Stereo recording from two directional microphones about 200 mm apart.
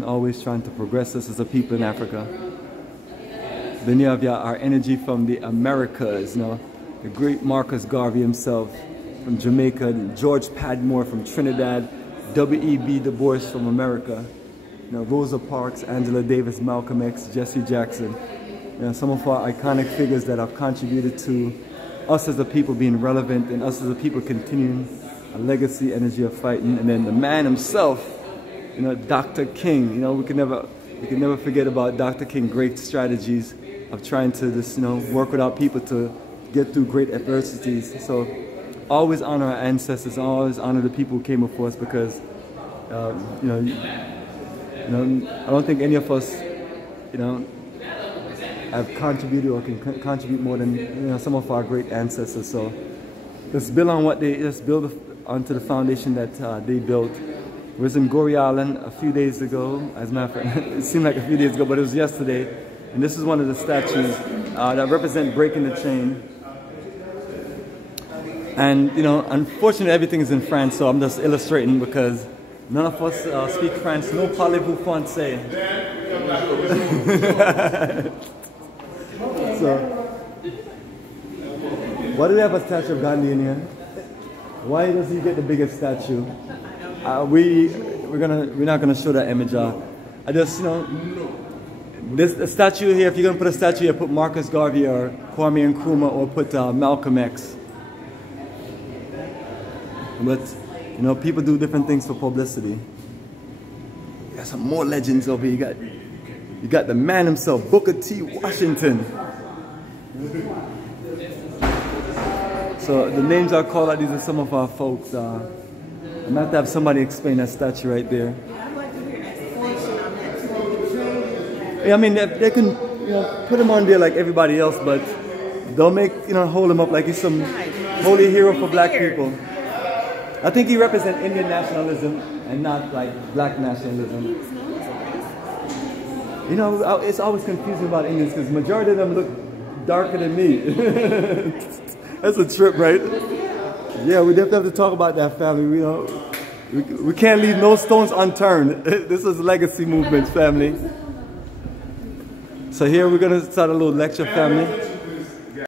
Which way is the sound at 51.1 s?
15° left (ahead or behind).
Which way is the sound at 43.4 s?
5° left (ahead or behind).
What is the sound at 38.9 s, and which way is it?
Speech, 5° left (ahead or behind).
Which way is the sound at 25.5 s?
10° left (ahead or behind).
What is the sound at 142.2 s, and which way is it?
A man's voice, 10° right (ahead or behind).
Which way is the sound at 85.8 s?
10° left (ahead or behind).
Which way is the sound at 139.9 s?
10° right (ahead or behind).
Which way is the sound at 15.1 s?
20° left (ahead or behind).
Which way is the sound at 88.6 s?
5° right (ahead or behind).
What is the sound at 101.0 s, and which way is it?
A man's voice, centre (ahead or behind).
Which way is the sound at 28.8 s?
5° right (ahead or behind).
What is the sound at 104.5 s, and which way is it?
A man's voice, centre (ahead or behind).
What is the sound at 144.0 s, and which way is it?
A man's voice, 15° right (ahead or behind).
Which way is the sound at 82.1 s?
15° left (ahead or behind).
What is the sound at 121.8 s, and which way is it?
A man's voice, 5° left (ahead or behind).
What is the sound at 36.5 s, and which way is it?
A man's voice, 20° left (ahead or behind).